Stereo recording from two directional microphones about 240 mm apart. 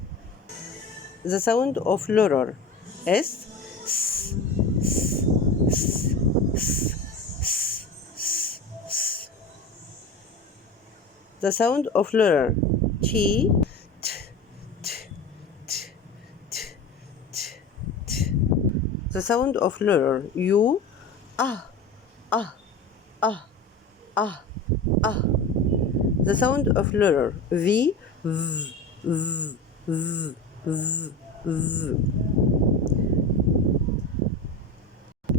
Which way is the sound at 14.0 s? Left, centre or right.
Left.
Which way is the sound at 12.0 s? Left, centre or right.
Left.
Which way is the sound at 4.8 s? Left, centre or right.
Left.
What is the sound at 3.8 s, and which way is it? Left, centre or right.
Music, left.